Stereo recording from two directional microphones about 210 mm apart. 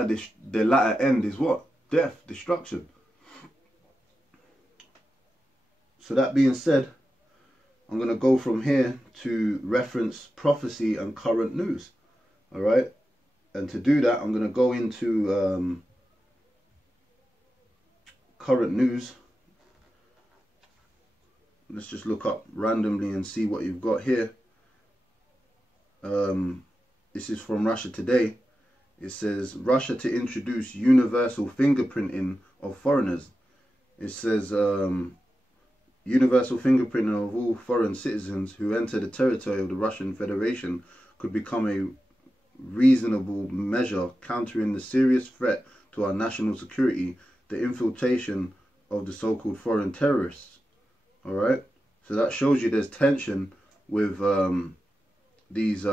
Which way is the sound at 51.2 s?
5° left (ahead or behind).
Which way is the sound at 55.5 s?
5° left (ahead or behind).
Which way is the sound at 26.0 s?
5° left (ahead or behind).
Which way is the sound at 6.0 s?
Centre (ahead or behind).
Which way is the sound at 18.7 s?
Centre (ahead or behind).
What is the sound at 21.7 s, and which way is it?
Speech, 5° left (ahead or behind).